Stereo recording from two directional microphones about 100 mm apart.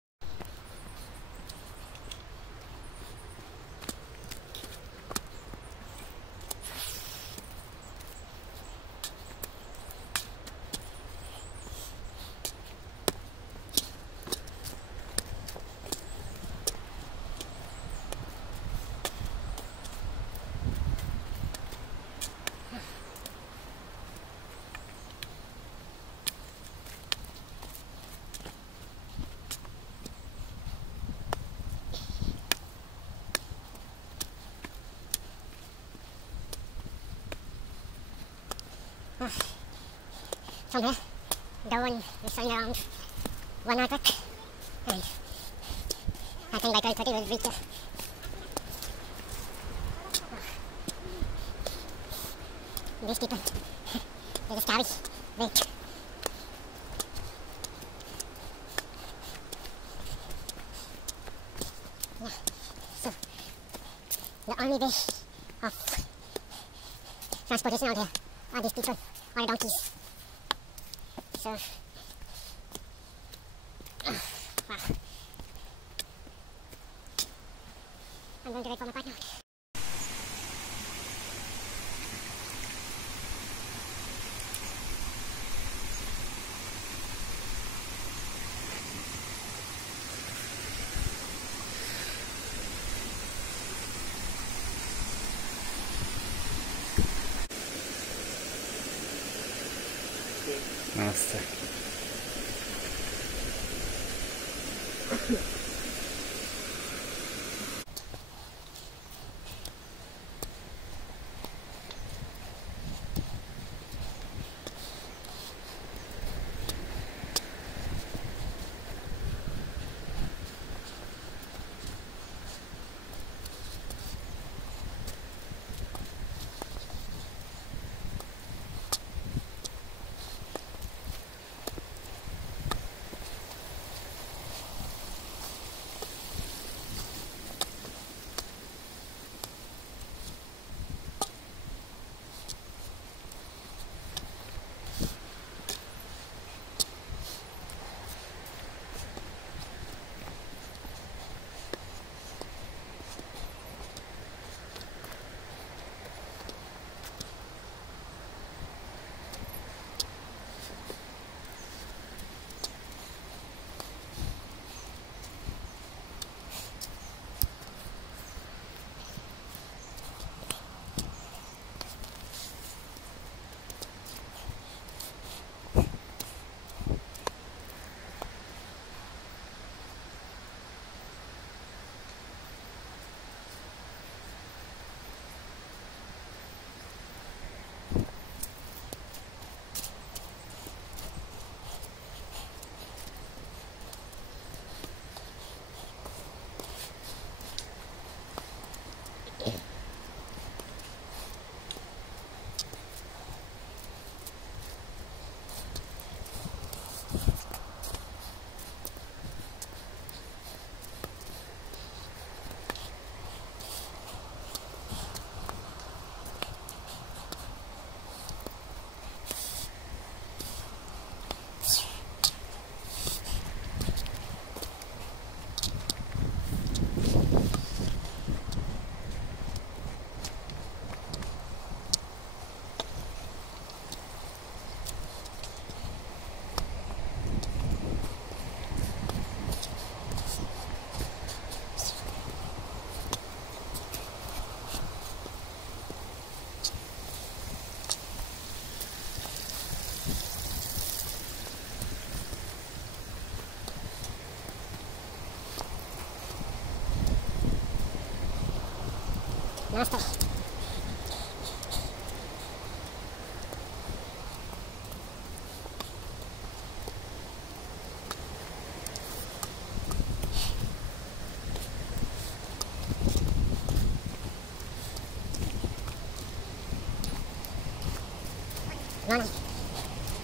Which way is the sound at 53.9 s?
10° left (ahead or behind).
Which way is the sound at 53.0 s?
10° left (ahead or behind).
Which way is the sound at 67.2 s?
15° left (ahead or behind).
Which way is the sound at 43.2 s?
10° left (ahead or behind).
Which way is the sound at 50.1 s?
15° left (ahead or behind).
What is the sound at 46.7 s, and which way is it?
Speech, 20° left (ahead or behind).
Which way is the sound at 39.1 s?
20° left (ahead or behind).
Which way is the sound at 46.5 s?
15° left (ahead or behind).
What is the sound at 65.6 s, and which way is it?
Dog, 10° left (ahead or behind).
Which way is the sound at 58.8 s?
35° left (ahead or behind).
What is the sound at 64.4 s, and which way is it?
Speech, 10° left (ahead or behind).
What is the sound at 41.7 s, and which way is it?
Speech, 5° left (ahead or behind).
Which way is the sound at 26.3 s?
15° left (ahead or behind).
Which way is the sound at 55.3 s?
15° left (ahead or behind).